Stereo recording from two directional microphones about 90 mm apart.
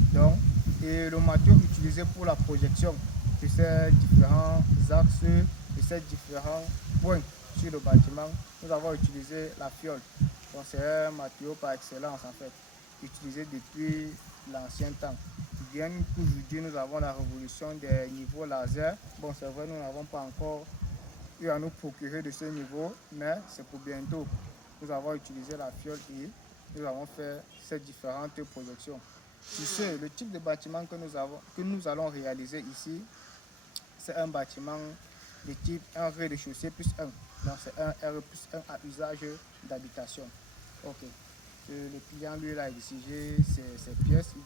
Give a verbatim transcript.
Donc, et le matériau utilisé pour la projection de ces différents axes, de ces différents points sur le bâtiment, nous avons utilisé la fiole. Donc c'est un matériau par excellence en fait, utilisé depuis l'ancien temps. Bien qu'aujourd'hui nous avons la révolution des niveaux laser. Bon, c'est vrai, nous n'avons pas encore eu à nous procurer de ce niveau, mais c'est pour bientôt. Nous avons utilisé la fiole et nous avons fait ces différentes projections. Tu sais, le type de bâtiment que nous, avons, que nous allons réaliser ici, c'est un bâtiment de type un rez-de-chaussée plus un. Donc c'est un R plus un à usage d'habitation. Ok. Le client lui a exigé ces, ces pièces.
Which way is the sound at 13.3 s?
30° left (ahead or behind).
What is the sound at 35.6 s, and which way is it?
Speech, 45° left (ahead or behind).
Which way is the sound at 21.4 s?
25° left (ahead or behind).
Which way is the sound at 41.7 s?
45° left (ahead or behind).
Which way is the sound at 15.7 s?
25° left (ahead or behind).